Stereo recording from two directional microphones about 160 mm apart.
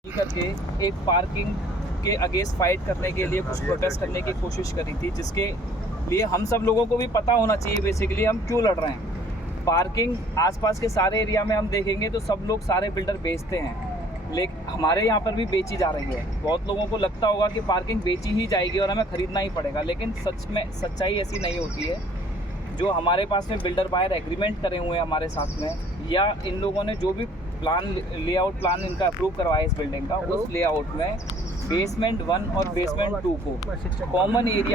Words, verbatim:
करके एक पार्किंग के अगेंस्ट फाइट करने के लिए कुछ प्रोटेस्ट करने की कोशिश करी थी, जिसके लिए हम सब लोगों को भी पता होना चाहिए बेसिकली हम क्यों लड़ रहे हैं। पार्किंग आसपास के सारे एरिया में हम देखेंगे तो सब लोग सारे बिल्डर बेचते हैं, लेकिन हमारे यहाँ पर भी बेची जा रही है। बहुत लोगों को लगता होगा कि पार्किंग बेची ही जाएगी और हमें ख़रीदना ही पड़ेगा, लेकिन सच में सच्चाई ऐसी नहीं होती है। जो हमारे पास में बिल्डर बायर एग्रीमेंट करे हुए हैं हमारे साथ में, या इन लोगों ने जो भी प्लान लेआउट प्लान इनका अप्रूव करवाया इस बिल्डिंग का, उस लेआउट में बेसमेंट वन और बेसमेंट टू को कॉमन एरिया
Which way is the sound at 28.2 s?
30° left (ahead or behind).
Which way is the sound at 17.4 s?
25° left (ahead or behind).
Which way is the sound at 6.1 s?
20° left (ahead or behind).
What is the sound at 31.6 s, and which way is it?
Speech, 25° left (ahead or behind).